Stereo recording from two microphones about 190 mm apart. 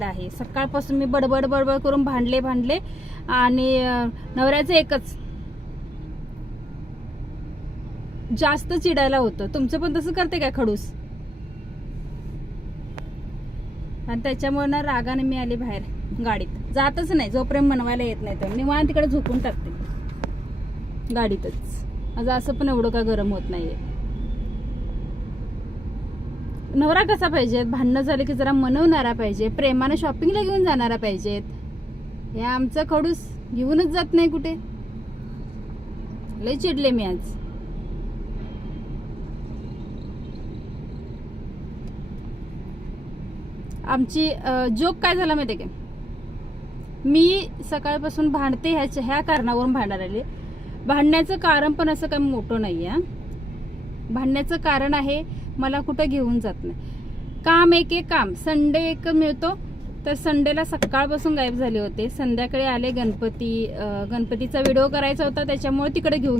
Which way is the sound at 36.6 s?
10° right (ahead or behind).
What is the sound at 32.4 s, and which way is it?
A woman's voice, 10° right (ahead or behind).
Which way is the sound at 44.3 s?
10° right (ahead or behind).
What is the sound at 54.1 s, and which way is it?
A woman's voice, 10° right (ahead or behind).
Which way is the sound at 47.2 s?
5° right (ahead or behind).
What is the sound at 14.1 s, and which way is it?
Speech, centre (ahead or behind).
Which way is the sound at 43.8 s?
10° right (ahead or behind).